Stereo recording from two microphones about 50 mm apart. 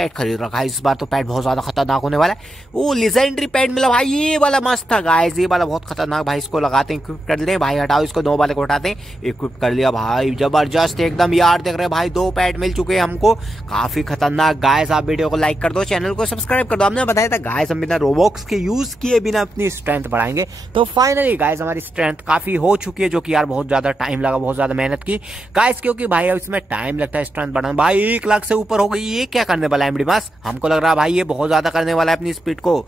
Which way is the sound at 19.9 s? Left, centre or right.
Right.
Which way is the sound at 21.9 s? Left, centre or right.
Centre.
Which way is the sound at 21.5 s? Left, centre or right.
Right.